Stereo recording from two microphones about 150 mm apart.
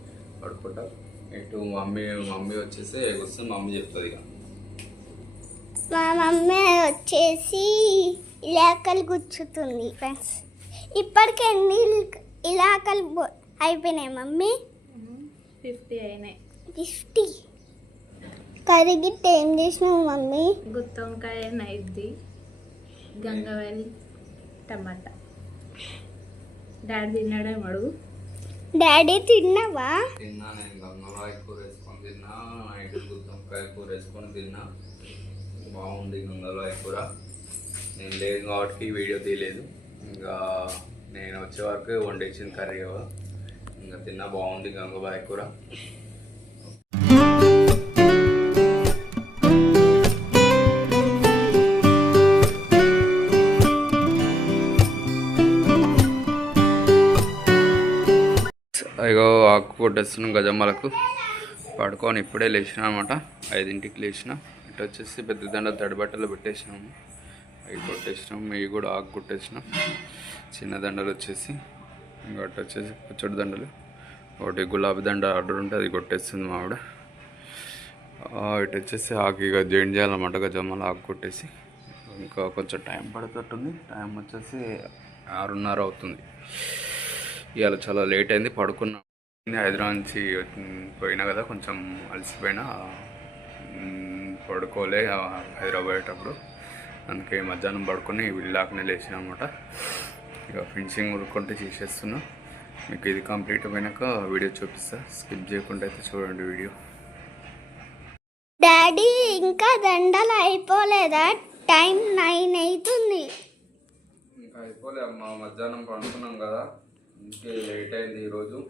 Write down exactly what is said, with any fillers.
పడుకుంటా. ఇటు mummy mummy వచ్చేసి వస్తే మమ్మీ చెప్తుంది. ఇక మా మమ్మీ వచ్చేసి ఇలాకలు గుచ్చుతుంది ఫ్రెండ్స్. ఇప్పటికే ఎన్ని ఇలాకలు అయిపోయినాయి మమ్మీ? ఫిఫ్టీ అయినాయి. ఫిఫ్టీ కర్రీ గిట్ట ఏం చేసినావు మమ్మీ? గుత్తొంకాయ నైద్ది, గంగవారి టమాటా. డాడీ తిన్నాడే మడుగు. డాడీ తిన్నావా? తిన్నా. నేను గంగవారి కూర వేసుకొని తిన్నా, నైట్ గుత్తొంకాయ కూర వేసుకొని తిన్నా. బాగుంది గంగవారి కూర. నేను లేదు కాబట్టి వీడియో తీయలేదు. ఇంకా నేను వచ్చే వరకు వండేసిన కర్రీ కదా, ఇంకా తిన్నా. బాగుంది గంగవారి కూర. ఇగో ఆకు కొట్టేస్తున్నాం గజమ్మలకు. పడుకొని ఇప్పుడే లేచిన అనమాట, ఐదింటికి లేచిన. ఇటు వచ్చేసి పెద్ద దండ తడిబట్టలు పెట్టేసినాము, అవి కొట్టేసినాం. ఇవి కూడా ఆకు కొట్టేసినాం. చిన్న దండలు వచ్చేసి ఇంకా అటు వచ్చేసి పచ్చడి దండలు, ఒకటి గులాబీ దండ ఆర్డర్ ఉంటే అది కొట్టేస్తుంది మా ఆవిడ. ఇటు వచ్చేసి ఆకు ఇక జాయిన్ చేయాలన్నమాట గజమ్మలు ఆకు కొట్టేసి. ఇంకా కొంచెం టైం పడుతుంటుంది. టైం వచ్చేసి ఆరున్నర అవుతుంది. ఇవాళ చాలా లేట్ అయింది, పడుకున్నా. హైదరాబాద్ నుంచి పోయినా కదా, కొంచెం అలసిపోయినా, పడుకోలే హైదరాబాద్ పోయేటప్పుడు. అందుకే మధ్యాహ్నం పడుకొని వీళ్ళాకనే లేచిన అనమాట. ఇక ఫినిషింగ్ ఉరుకుంటే చేసేస్తున్నా. మీకు ఇది కంప్లీట్ అయినాక వీడియో చూపిస్తా, స్కిప్ చేయకుండా అయితే చూడండి వీడియో. డాడీ ఇంకా దండలు అయిపోలేదా? టైం నైన్ అవుతుంది. ఇంకా అయిపోలే అమ్మా, మధ్యాహ్నం పడుకున్నాం కదా, ఇంకే లేట్ అయింది ఈరోజు.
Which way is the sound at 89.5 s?
15° left (ahead or behind).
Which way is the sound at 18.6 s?
25° right (ahead or behind).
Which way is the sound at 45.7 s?
Centre (ahead or behind).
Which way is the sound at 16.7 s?
Centre (ahead or behind).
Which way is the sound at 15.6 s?
70° right (ahead or behind).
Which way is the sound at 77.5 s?
5° left (ahead or behind).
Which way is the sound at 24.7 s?
15° left (ahead or behind).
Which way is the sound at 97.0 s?
15° left (ahead or behind).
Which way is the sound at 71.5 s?
Centre (ahead or behind).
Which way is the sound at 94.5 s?
5° left (ahead or behind).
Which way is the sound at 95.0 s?
15° left (ahead or behind).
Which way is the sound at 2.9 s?
45° left (ahead or behind).